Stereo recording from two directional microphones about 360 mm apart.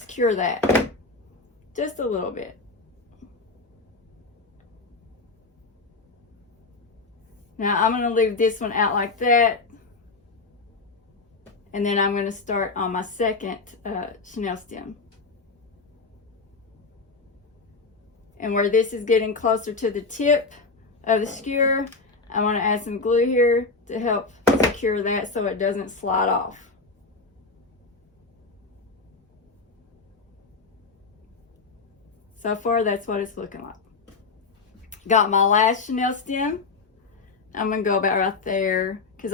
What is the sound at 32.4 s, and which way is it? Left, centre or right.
Speech, left.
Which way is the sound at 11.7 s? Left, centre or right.
Left.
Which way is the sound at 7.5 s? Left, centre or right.
Left.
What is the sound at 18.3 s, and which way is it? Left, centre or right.
A woman's voice, left.